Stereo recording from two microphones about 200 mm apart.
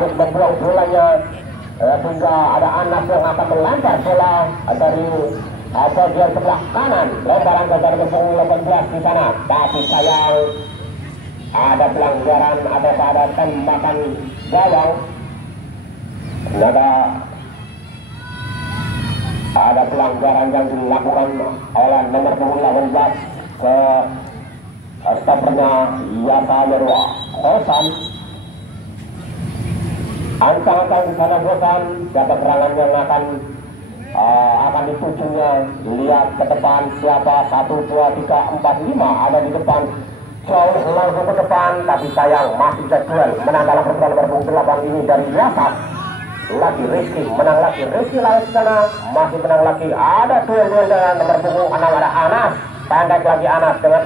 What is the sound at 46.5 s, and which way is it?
A man's voice, 15° right (ahead or behind).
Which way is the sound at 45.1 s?
20° right (ahead or behind).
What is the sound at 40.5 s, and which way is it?
Speech, 25° left (ahead or behind).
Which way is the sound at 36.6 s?
30° left (ahead or behind).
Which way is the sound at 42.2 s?
5° right (ahead or behind).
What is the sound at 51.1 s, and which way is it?
A man's voice, 5° left (ahead or behind).